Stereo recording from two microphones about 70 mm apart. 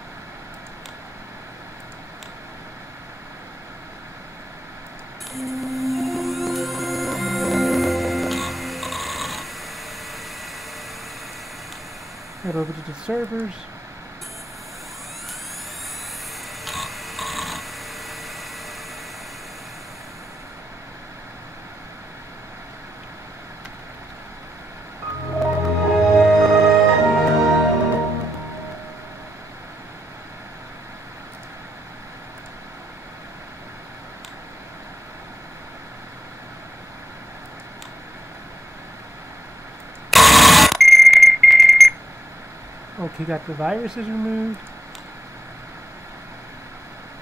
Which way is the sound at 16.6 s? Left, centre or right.
Centre.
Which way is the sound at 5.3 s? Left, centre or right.
Centre.